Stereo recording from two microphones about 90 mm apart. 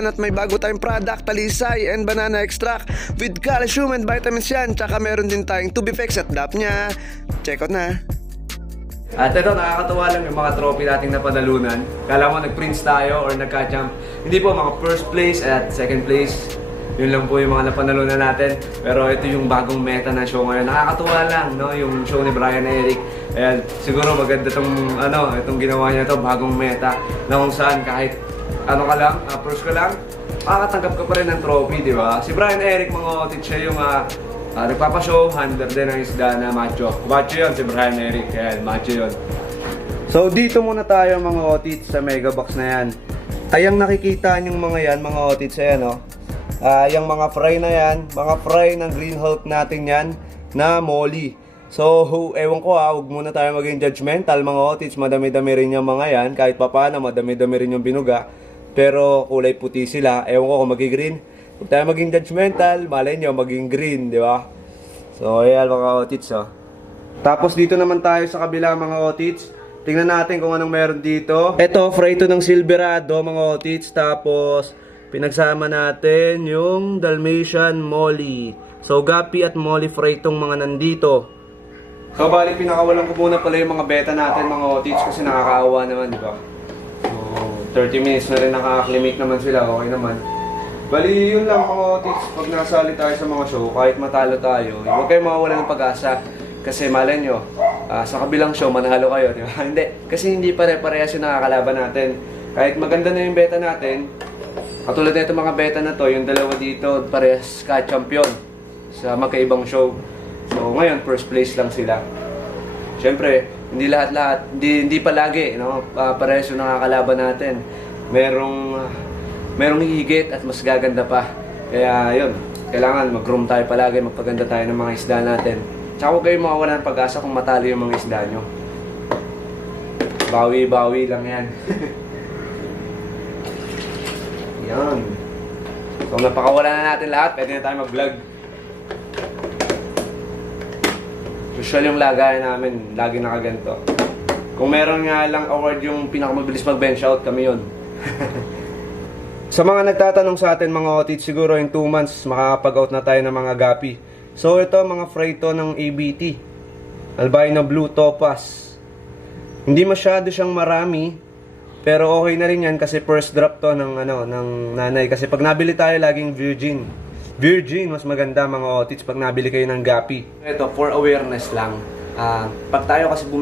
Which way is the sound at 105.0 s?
15° left (ahead or behind).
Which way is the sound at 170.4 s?
10° left (ahead or behind).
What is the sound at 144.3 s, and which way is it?
A man's voice, 15° left (ahead or behind).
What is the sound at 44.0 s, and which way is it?
Speech, 15° right (ahead or behind).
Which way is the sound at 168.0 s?
25° left (ahead or behind).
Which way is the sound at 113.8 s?
10° left (ahead or behind).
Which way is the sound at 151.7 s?
15° left (ahead or behind).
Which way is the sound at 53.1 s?
10° right (ahead or behind).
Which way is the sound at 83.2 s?
10° left (ahead or behind).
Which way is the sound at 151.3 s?
15° left (ahead or behind).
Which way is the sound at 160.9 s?
20° right (ahead or behind).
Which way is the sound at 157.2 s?
15° left (ahead or behind).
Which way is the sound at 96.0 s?
15° left (ahead or behind).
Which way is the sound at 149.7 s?
20° right (ahead or behind).